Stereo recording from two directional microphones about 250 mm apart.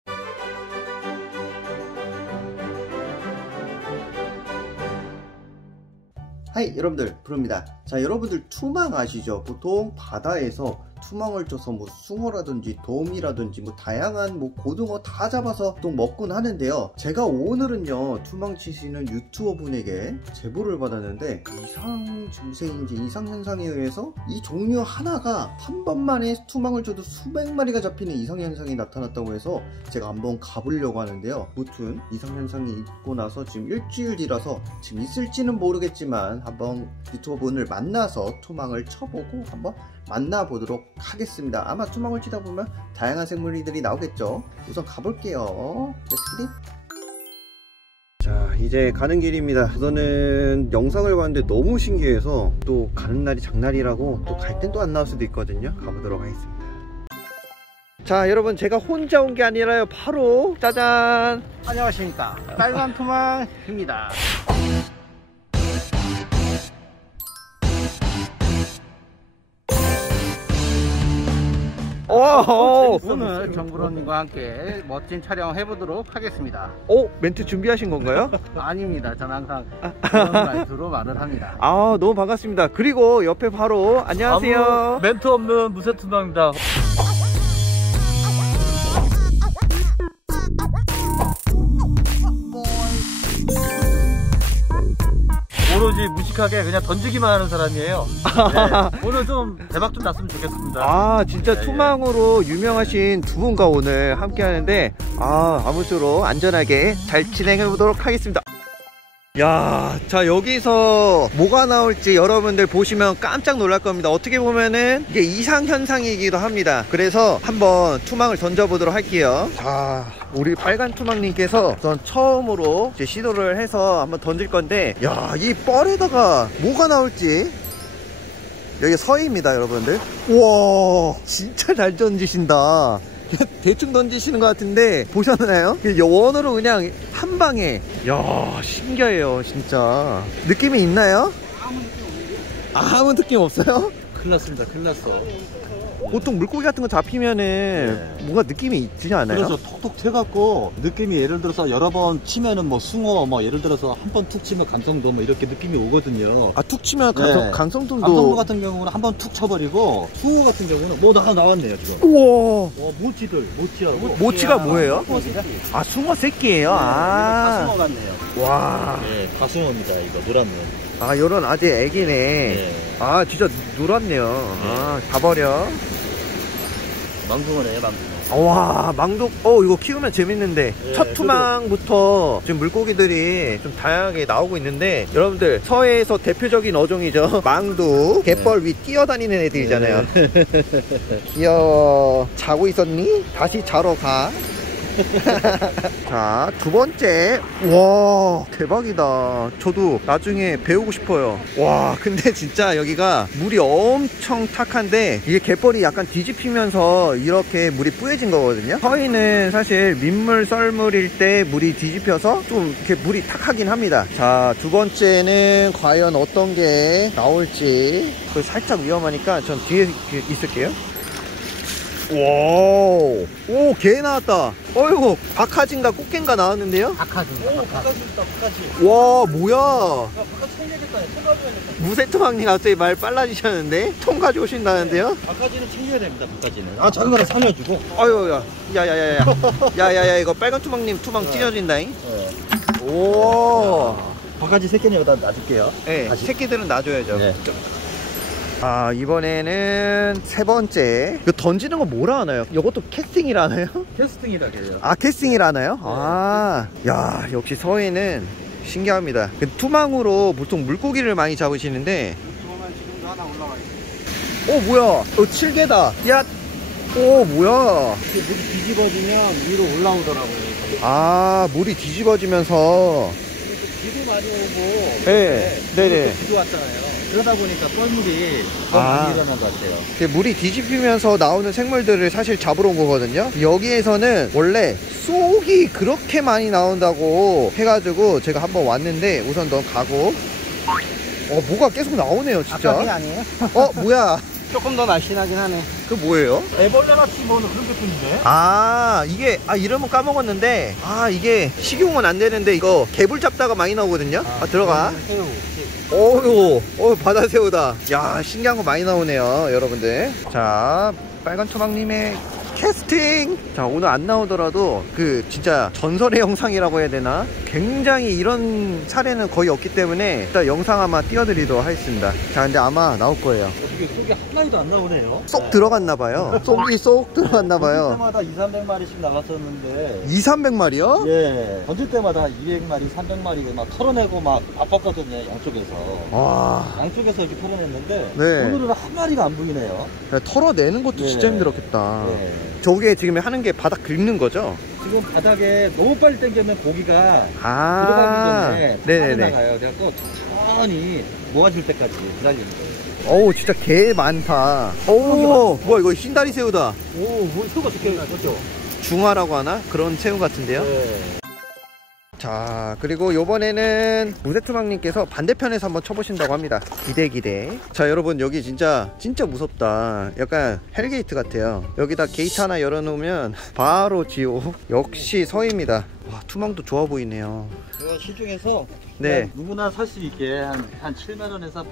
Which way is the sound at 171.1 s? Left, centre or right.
Centre.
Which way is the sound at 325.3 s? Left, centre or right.
Centre.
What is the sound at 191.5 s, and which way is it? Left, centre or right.
Speech, right.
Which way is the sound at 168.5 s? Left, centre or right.
Centre.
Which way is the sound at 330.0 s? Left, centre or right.
Centre.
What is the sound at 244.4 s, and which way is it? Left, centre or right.
Speech, right.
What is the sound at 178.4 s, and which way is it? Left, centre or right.
Speech, centre.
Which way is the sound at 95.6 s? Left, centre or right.
Centre.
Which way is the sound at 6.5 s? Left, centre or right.
Centre.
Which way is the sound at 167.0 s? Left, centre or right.
Centre.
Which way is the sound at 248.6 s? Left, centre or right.
Centre.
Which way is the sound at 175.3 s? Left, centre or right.
Centre.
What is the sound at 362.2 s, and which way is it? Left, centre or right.
Speech, centre.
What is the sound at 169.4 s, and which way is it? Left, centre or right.
Speech, right.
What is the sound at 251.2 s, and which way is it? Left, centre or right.
Speech, centre.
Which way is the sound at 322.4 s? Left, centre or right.
Centre.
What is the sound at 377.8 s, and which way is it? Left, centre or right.
Speech, left.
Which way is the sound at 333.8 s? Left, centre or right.
Right.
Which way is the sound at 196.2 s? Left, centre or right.
Centre.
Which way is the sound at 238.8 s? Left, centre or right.
Centre.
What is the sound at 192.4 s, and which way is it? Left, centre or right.
Speech, centre.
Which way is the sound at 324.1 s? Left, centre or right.
Right.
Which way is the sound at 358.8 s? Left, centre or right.
Centre.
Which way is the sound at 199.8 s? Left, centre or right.
Centre.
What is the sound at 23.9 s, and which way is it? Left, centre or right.
Speech, centre.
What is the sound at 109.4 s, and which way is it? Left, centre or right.
Speech, centre.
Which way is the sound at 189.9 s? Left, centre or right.
Right.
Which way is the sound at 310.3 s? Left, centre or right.
Centre.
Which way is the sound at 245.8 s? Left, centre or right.
Centre.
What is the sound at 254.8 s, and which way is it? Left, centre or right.
Speech, centre.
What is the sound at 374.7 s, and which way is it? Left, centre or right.
Speech, centre.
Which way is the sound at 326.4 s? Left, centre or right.
Centre.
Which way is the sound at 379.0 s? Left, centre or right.
Centre.